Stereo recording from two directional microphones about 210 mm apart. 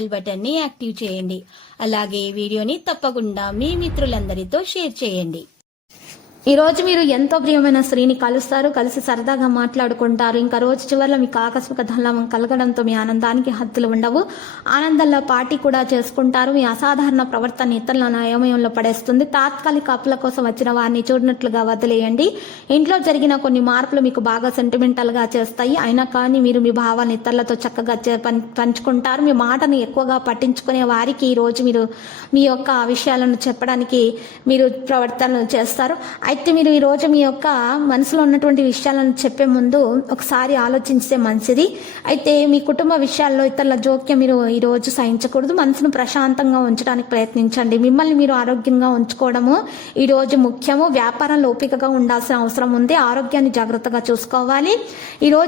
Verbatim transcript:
Button ని active చేయండి. అలాగే వీడియోని తప్పకుండా మీ మిత్రులందరితో షేర్ చేయండి. ఈ రోజు మీరు ఎంతో ప్రియమైన స్త్రీని కలుస్తారు, కలిసి సరదాగా మాట్లాడుకుంటారు. ఇంకా రోజు చివరిలో మీకు ఆకస్మిక ధనలాభం కలగడంతో మీ ఆనందానికి హద్దులు ఉండవు. ఆనందంలో పార్టీ కూడా చేసుకుంటారు. మీ అసాధారణ ప్రవర్తన ఇతరులను అయోమయంలో పడేస్తుంది. తాత్కాలిక అప్పుల కోసం వచ్చిన వారిని చూడనట్లుగా వదిలేయండి. ఇంట్లో జరిగిన కొన్ని మార్పులు మీకు బాగా సెంటిమెంటల్ గా చేస్తాయి. అయినా కానీ మీరు మీ భావాలను ఇతరులతో చక్కగా పంచుకుంటారు. మీ మాటను ఎక్కువగా పట్టించుకునే వారికి ఈ రోజు మీరు మీ యొక్క విషయాలను చెప్పడానికి మీరు ప్రవర్తన చేస్తారు. అయితే మీరు ఈ రోజు మీ యొక్క మనసులో ఉన్నటువంటి విషయాలను చెప్పే ముందు ఒకసారి ఆలోచించే మంచిది. అయితే మీ కుటుంబ విషయాల్లో ఇతరుల జోక్యం మీరు ఈ రోజు సహించకూడదు. మనసును ప్రశాంతంగా ఉంచడానికి ప్రయత్నించండి. మిమ్మల్ని మీరు ఆరోగ్యంగా ఉంచుకోవడము ఈ రోజు ముఖ్యము. వ్యాపారంలో ఓపికగా ఉండాల్సిన అవసరం ఉంది. ఆరోగ్యాన్ని జాగ్రత్తగా చూసుకోవాలి. ఈ రోజు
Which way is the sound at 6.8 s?
40° left (ahead or behind).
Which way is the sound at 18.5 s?
40° left (ahead or behind).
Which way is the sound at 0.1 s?
25° left (ahead or behind).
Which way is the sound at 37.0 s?
40° left (ahead or behind).